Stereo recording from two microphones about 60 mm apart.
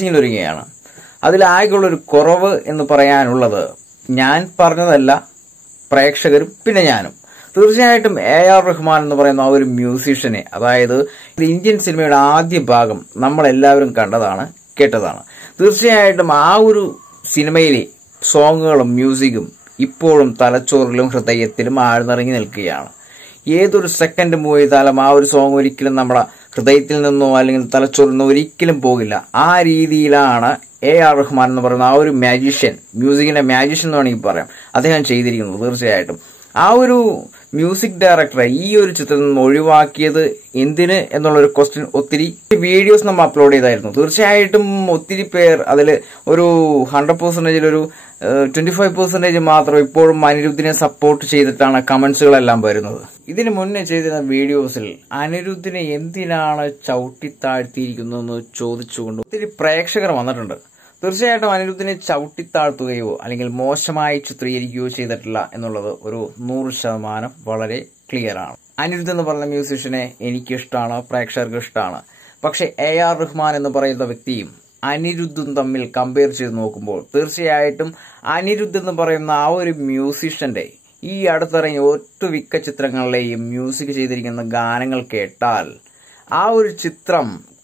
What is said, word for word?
വരികയാണ്. അതിലാകെയുള്ളൊരു കുറവ് എന്ന് പറയാനുള്ളത് ഞാൻ പറഞ്ഞതല്ല, പ്രേക്ഷകരും പിന്നെ ഞാനും. തീർച്ചയായിട്ടും എ ആർ റഹ്മാൻ എന്ന് പറയുന്ന ആ ഒരു മ്യൂസീഷ്യനെ, അതായത് ഇന്ത്യൻ സിനിമയുടെ ആദ്യ ഭാഗം നമ്മളെല്ലാവരും കണ്ടതാണ്, കേട്ടതാണ്. തീർച്ചയായിട്ടും ആ ഒരു സിനിമയിലെ സോങ്ങുകളും മ്യൂസിക്കും ഇപ്പോഴും തലച്ചോറിലും ഹൃദയത്തിലും ആഴ്ന്നിറങ്ങി നിൽക്കുകയാണ്. ഏതൊരു സെക്കൻഡ് മൂവ് ചെയ്താലും ആ ഒരു സോങ് ഒരിക്കലും നമ്മുടെ ഹൃദയത്തിൽ നിന്നോ അല്ലെങ്കിൽ തലച്ചോറിൽ നിന്നോ ഒരിക്കലും പോകില്ല. ആ രീതിയിലാണ് എ ആർ റഹ്മാൻ എന്ന് പറയുന്ന ആ ഒരു മാജിഷ്യൻ, മ്യൂസിക്കിന്റെ മാജിഷ്യൻ എന്ന് വേണമെങ്കിൽ പറയാം, അദ്ദേഹം ചെയ്തിരിക്കുന്നത്. തീർച്ചയായിട്ടും ആ ഒരു മ്യൂസിക് ഡയറക്ടറെ ഈ ഒരു ചിത്രത്തിൽ നിന്ന് ഒഴിവാക്കിയത് എന്തിന് എന്നുള്ളൊരു ക്വസ്റ്റ്യൻ ഒത്തിരി വീഡിയോസ് നമ്മൾ അപ്ലോഡ് ചെയ്തായിരുന്നു. തീർച്ചയായിട്ടും ഒത്തിരി പേർ അതിൽ ഒരു ഹൺഡ്രഡ് പെർസെന്റേജിൽ ഒരു ട്വന്റി ഫൈവ് പെർസെന്റേജ് മാത്രം ഇപ്പോഴും അനിരുദ്ധിനെ സപ്പോർട്ട് ചെയ്തിട്ടാണ് കമന്റ്സുകളെല്ലാം വരുന്നത്. ഇതിന് മുന്നേ ചെയ്തിരുന്ന വീഡിയോസിൽ അനിരുദ്ധിനെ എന്തിനാണ് ചവിട്ടിത്താഴ്ത്തിയിരിക്കുന്നതെന്ന് ചോദിച്ചുകൊണ്ട് ഒത്തിരി പ്രേക്ഷകർ വന്നിട്ടുണ്ട്. തീർച്ചയായിട്ടും അനിരുദ്ധിനെ ചവിട്ടിത്താഴ്ത്തുകയോ അല്ലെങ്കിൽ മോശമായി ചിത്രീകരിക്കുകയോ ചെയ്തിട്ടില്ല എന്നുള്ളത് ഒരു നൂറ് ശതമാനം വളരെ ക്ലിയർ ആണ്. അനിരുദ്ധ് എന്ന് പറയുന്ന മ്യൂസീഷ്യനെ എനിക്കിഷ്ടമാണ്, പ്രേക്ഷകർക്ക് ഇഷ്ടമാണ്. പക്ഷെ എ ആർ റഹ്മാൻ എന്ന് പറയുന്ന വ്യക്തിയും അനിരുദ്ധും തമ്മിൽ കമ്പയർ ചെയ്ത് നോക്കുമ്പോൾ തീർച്ചയായിട്ടും അനിരുദ്ധ് എന്ന് പറയുന്ന ആ ഒരു മ്യൂസീഷ്യന്റെ ഈ അടുത്തിറങ്ങിയ ഒട്ടുമിക്ക ചിത്രങ്ങളിലെയും മ്യൂസിക് ചെയ്തിരിക്കുന്ന ഗാനങ്ങൾ കേട്ടാൽ ആ ഒരു ചിത്രം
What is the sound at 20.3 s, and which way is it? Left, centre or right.
A man's voice, centre.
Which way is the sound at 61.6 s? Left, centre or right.
Left.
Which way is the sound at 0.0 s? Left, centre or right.
Left.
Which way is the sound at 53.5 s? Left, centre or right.
Left.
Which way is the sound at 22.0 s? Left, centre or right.
Left.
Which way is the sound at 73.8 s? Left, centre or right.
Left.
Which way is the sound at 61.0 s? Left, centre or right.
Left.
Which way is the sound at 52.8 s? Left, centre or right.
Left.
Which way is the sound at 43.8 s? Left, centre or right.
Left.